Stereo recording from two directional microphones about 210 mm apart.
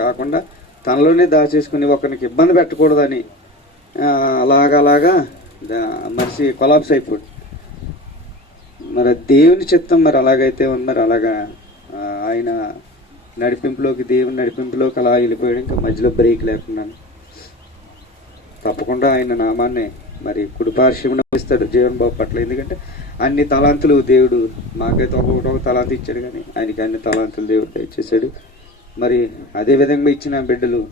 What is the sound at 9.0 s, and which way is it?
Speech, 45° left (ahead or behind).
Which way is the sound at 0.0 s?
45° left (ahead or behind).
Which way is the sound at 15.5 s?
45° left (ahead or behind).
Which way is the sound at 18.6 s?
45° left (ahead or behind).